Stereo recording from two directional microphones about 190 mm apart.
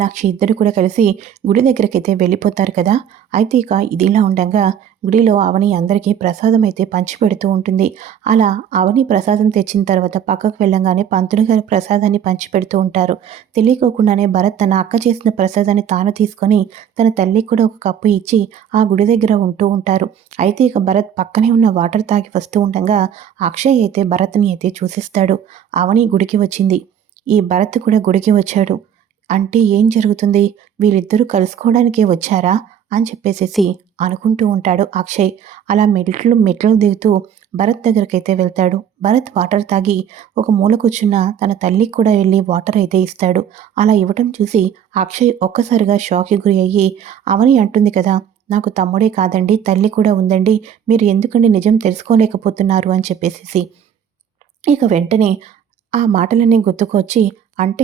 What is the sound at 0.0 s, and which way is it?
Speech, 35° right (ahead or behind).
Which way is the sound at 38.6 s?
35° right (ahead or behind).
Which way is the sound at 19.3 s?
35° right (ahead or behind).